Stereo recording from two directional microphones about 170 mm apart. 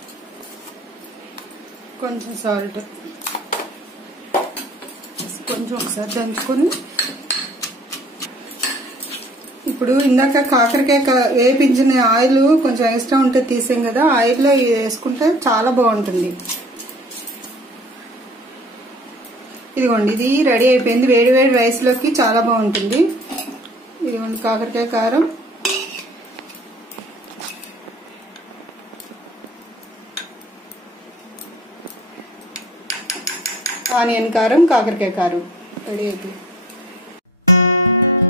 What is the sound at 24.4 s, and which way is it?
A woman's voice, 15° right (ahead or behind).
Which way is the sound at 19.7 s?
10° right (ahead or behind).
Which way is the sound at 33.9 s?
10° right (ahead or behind).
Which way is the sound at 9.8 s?
20° right (ahead or behind).